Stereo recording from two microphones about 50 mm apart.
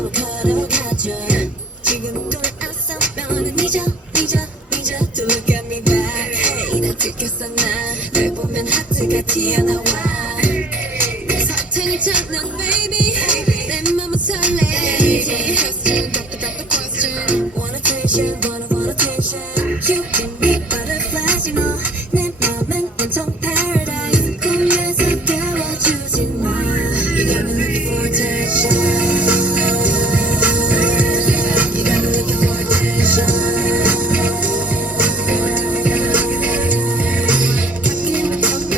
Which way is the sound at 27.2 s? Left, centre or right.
Right.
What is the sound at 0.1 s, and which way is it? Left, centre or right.
Music, right.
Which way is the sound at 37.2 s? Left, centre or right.
Right.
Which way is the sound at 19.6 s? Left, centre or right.
Right.